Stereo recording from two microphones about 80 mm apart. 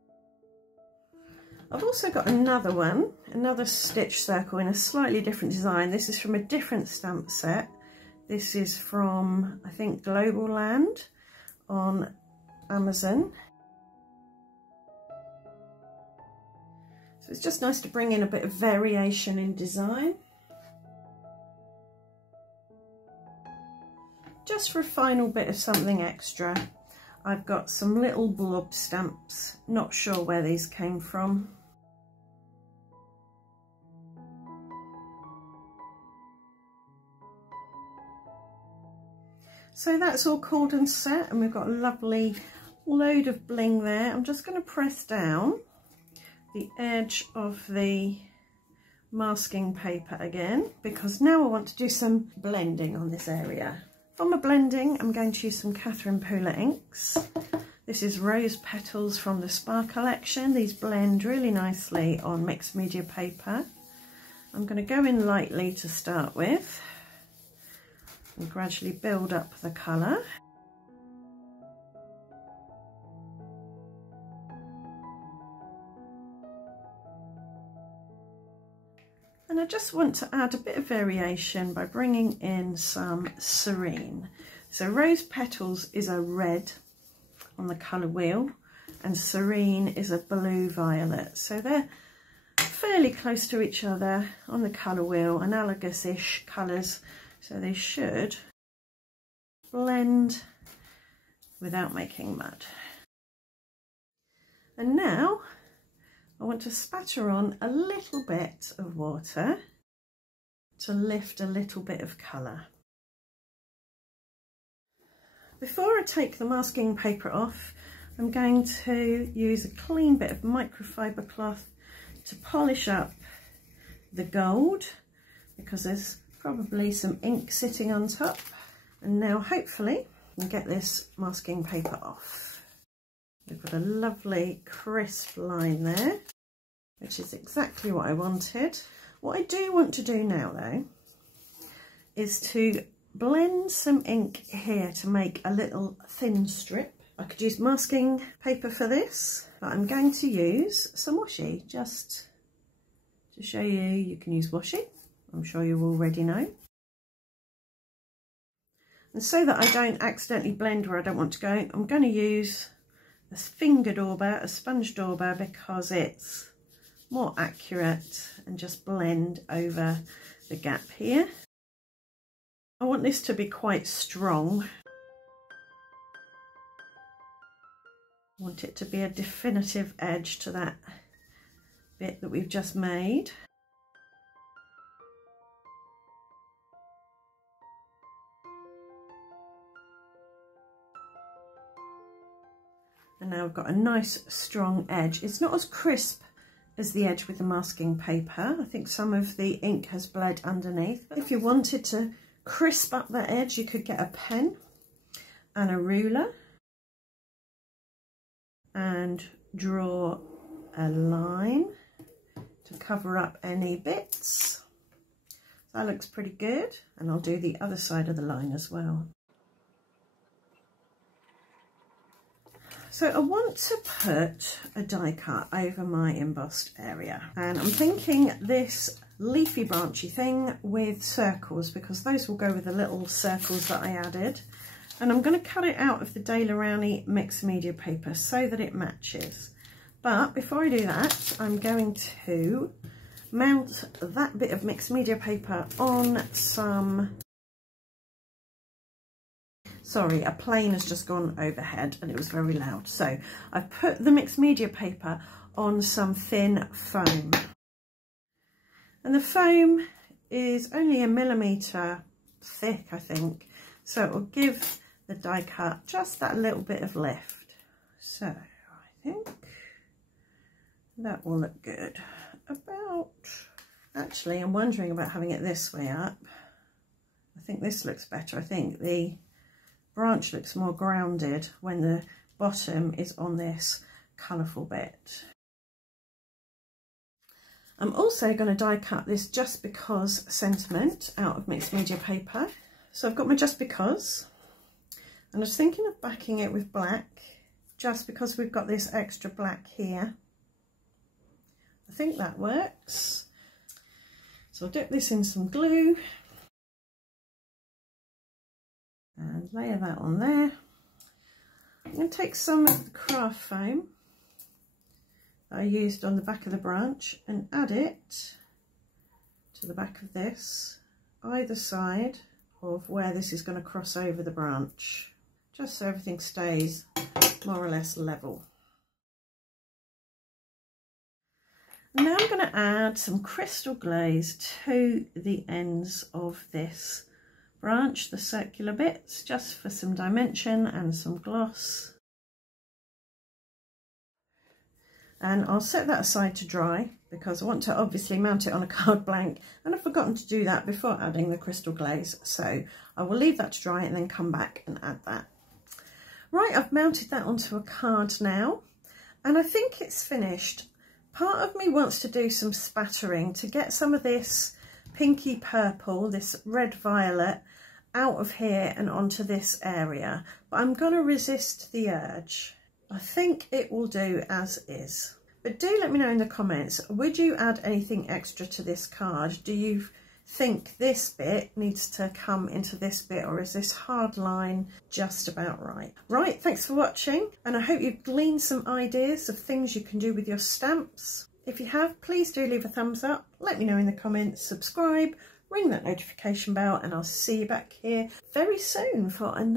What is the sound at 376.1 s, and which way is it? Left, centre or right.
Speech, right.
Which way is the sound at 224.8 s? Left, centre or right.
Right.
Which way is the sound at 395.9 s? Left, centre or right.
Right.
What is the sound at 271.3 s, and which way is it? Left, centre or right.
Speech, right.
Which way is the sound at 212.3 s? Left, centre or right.
Right.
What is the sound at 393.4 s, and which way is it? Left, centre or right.
Speech, right.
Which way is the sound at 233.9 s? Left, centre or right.
Right.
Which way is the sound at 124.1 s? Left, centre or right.
Right.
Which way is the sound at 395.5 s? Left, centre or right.
Right.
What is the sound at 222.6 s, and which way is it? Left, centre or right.
Speech, right.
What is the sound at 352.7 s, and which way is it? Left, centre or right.
Speech, right.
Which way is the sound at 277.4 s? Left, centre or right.
Right.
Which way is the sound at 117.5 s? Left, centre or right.
Right.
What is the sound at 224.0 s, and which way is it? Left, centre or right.
Speech, right.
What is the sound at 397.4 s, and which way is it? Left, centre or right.
Speech, right.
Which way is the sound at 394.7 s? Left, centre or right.
Right.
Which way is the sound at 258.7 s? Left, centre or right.
Right.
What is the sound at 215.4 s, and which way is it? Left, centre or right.
Speech, right.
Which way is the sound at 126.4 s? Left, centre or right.
Right.